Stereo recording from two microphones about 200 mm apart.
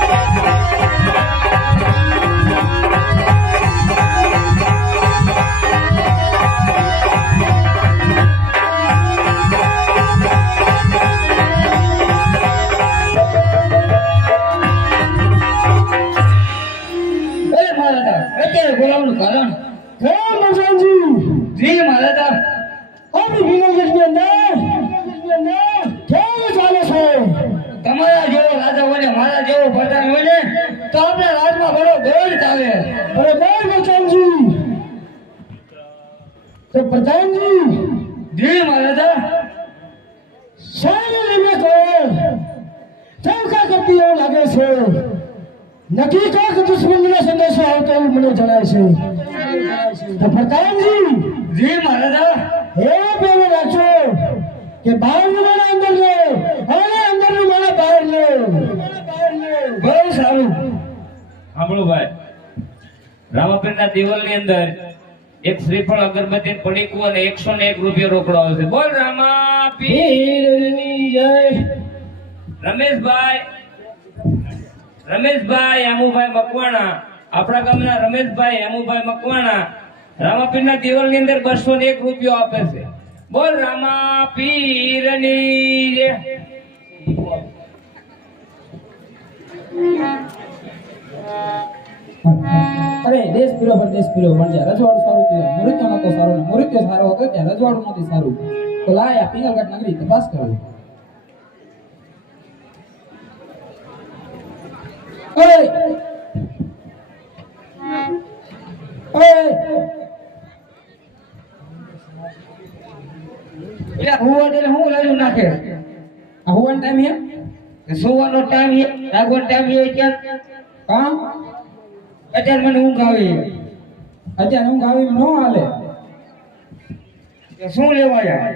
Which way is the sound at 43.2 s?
40° left (ahead or behind).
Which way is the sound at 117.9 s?
45° left (ahead or behind).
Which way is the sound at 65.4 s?
45° left (ahead or behind).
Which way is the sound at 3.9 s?
5° right (ahead or behind).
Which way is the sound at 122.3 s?
45° left (ahead or behind).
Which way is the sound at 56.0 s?
45° left (ahead or behind).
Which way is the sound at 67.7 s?
45° left (ahead or behind).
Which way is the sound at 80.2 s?
45° left (ahead or behind).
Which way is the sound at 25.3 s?
40° left (ahead or behind).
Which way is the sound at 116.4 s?
45° left (ahead or behind).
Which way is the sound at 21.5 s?
40° left (ahead or behind).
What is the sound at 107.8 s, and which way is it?
Music, 45° left (ahead or behind).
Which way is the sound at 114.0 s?
45° left (ahead or behind).